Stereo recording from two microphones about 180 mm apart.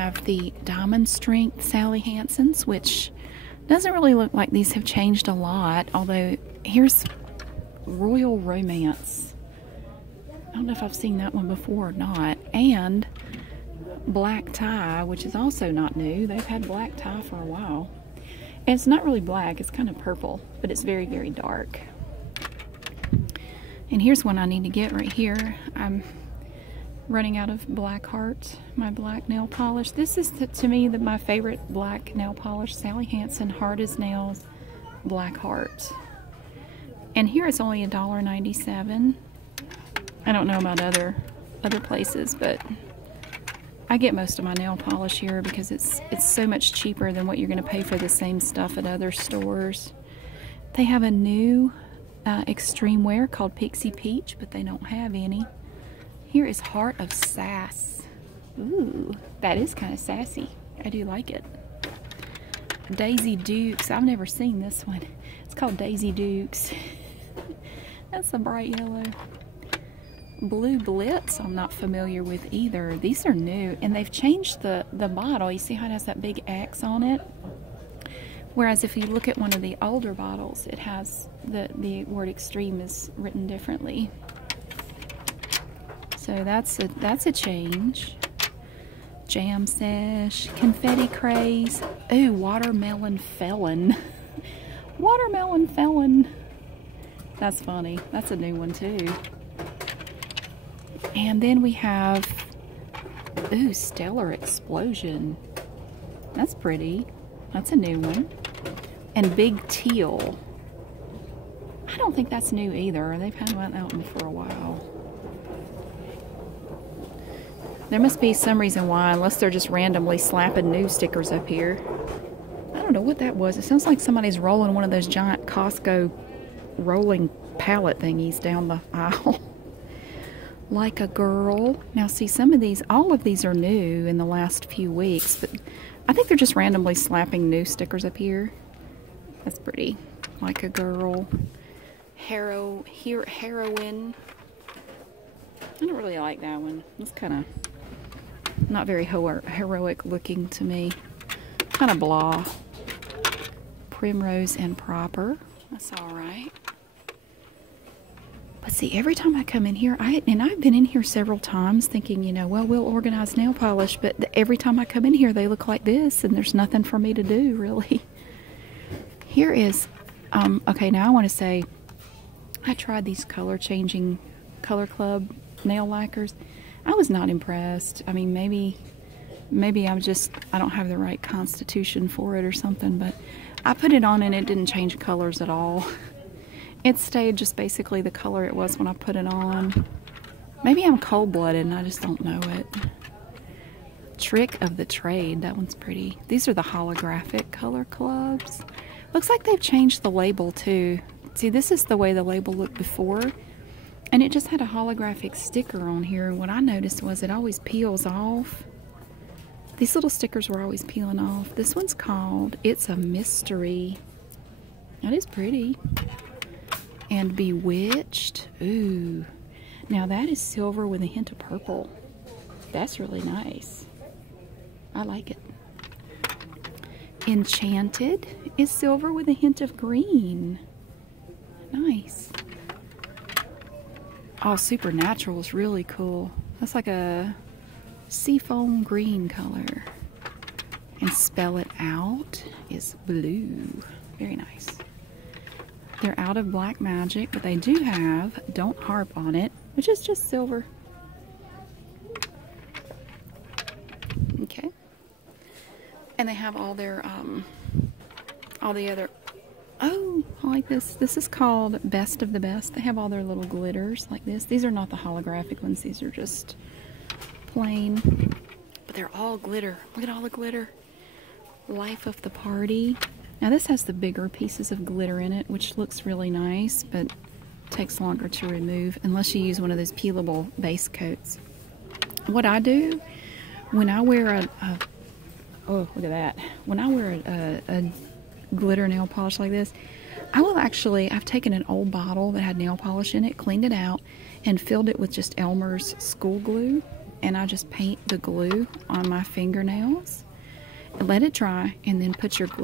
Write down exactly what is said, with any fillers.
I have the Diamond Strength Sally Hansen's, which doesn't really look like these have changed a lot, although here's Royal Romance. I don't know if I've seen that one before or not. And Black Tie, which is also not new. They've had Black Tie for a while. And it's not really black, it's kind of purple, but it's very, very dark. And here's one I need to get right here. I'm running out of Black Heart, my black nail polish. This is, the, to me, the, my favorite black nail polish. Sally Hansen Hard as Nails Black Heart. And here it's only a dollar ninety-seven. I don't know about other other places, but I get most of my nail polish here because it's it's so much cheaper than what you're going to pay for the same stuff at other stores. They have a new uh, extreme wear called Pixie Peach, but they don't have any. Here is Heart of Sass. Ooh, that is kind of sassy. I do like it. Daisy Dukes. I've never seen this one. It's called Daisy Dukes. That's a bright yellow. Blue Blitz, I'm not familiar with either. These are new, and they've changed the, the bottle. You see how it has that big X on it? Whereas if you look at one of the older bottles, it has the, the word extreme is written differently. So that's a, that's a change. Jam Sesh, Confetti Craze. Ooh, Watermelon Felon. Watermelon Felon. That's funny. That's a new one too. And then we have, ooh, Stellar Explosion. That's pretty. That's a new one. And Big Teal. I don't think that's new either. They've had one out for a while. There must be some reason why, unless they're just randomly slapping new stickers up here. I don't know what that was. It sounds like somebody's rolling one of those giant Costco rolling pallet thingies down the aisle. Like a Girl. Now see, some of these, all of these are new in the last few weeks, but I think they're just randomly slapping new stickers up here. That's pretty. Like a Girl. Hero, Hero, Heroine. I don't really like that one. It's kind of not very hero heroic looking to me. Kind of blah. Primrose and Proper. That's alright. But see, every time I come in here, I and I've been in here several times thinking, you know, well, we'll organize nail polish, but every time I come in here, they look like this, and there's nothing for me to do, really. Here is, um, okay, now I want to say, I tried these color changing Color Club nail lacquers. I was not impressed. I mean, maybe, maybe I'm just, I don't have the right constitution for it or something, but I put it on and it didn't change colors at all. It stayed just basically the color it was when I put it on. Maybe I'm cold-blooded and I just don't know it. Trick of the Trade, that one's pretty. These are the holographic Color Clubs. Looks like they've changed the label too. See, this is the way the label looked before, and it just had a holographic sticker on here. And what I noticed was it always peels off. These little stickers were always peeling off. This one's called It's a Mystery. That is pretty. And Bewitched. Ooh. Now that is silver with a hint of purple. That's really nice. I like it. Enchanted is silver with a hint of green. Nice. Oh, Supernatural is really cool. That's like a seafoam green color. And Spell It Out is blue. Very nice. They're out of Black Magic, but they do have Don't Harp on it, which is just silver. Okay. And they have all their, um, all the other, oh, I like this. This is called Best of the Best. They have all their little glitters like this. These are not the holographic ones. These are just plain, but they're all glitter. Look at all the glitter. Life of the Party. Now this has the bigger pieces of glitter in it, which looks really nice, but takes longer to remove unless you use one of those peelable base coats. What I do when I wear a, a oh, look at that. When I wear a, a, a glitter nail polish like this, I will actually, I've taken an old bottle that had nail polish in it, cleaned it out, and filled it with just Elmer's school glue, and I just paint the glue on my fingernails, and let it dry, and then put your glue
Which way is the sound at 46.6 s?
50° right (ahead or behind).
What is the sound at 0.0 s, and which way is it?
Speech, 50° right (ahead or behind).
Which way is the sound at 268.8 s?
55° right (ahead or behind).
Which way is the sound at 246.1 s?
55° right (ahead or behind).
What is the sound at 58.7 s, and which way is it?
Speech, 40° right (ahead or behind).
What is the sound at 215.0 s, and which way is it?
A woman's voice, 45° right (ahead or behind).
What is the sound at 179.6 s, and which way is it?
A woman's voice, 60° right (ahead or behind).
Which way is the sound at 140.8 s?
45° right (ahead or behind).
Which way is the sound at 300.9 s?
60° right (ahead or behind).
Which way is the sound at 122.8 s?
50° right (ahead or behind).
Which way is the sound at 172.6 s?
50° right (ahead or behind).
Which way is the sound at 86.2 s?
60° right (ahead or behind).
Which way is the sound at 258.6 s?
50° right (ahead or behind).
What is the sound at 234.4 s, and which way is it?
Speech, 55° right (ahead or behind).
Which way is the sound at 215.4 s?
60° right (ahead or behind).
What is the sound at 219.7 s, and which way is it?
A woman's voice, 35° right (ahead or behind).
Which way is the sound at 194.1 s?
60° right (ahead or behind).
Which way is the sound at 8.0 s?
60° right (ahead or behind).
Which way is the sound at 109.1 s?
60° right (ahead or behind).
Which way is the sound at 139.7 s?
55° right (ahead or behind).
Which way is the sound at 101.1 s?
50° right (ahead or behind).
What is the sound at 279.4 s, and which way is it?
A woman's voice, 55° right (ahead or behind).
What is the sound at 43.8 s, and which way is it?
Speech, 45° right (ahead or behind).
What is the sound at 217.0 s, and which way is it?
A woman's voice, 55° right (ahead or behind).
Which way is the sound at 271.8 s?
45° right (ahead or behind).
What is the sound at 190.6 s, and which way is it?
A woman's voice, 55° right (ahead or behind).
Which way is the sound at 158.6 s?
50° right (ahead or behind).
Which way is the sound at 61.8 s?
20° left (ahead or behind).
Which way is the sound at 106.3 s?
55° right (ahead or behind).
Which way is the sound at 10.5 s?
40° right (ahead or behind).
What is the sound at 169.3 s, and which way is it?
Speech, 55° right (ahead or behind).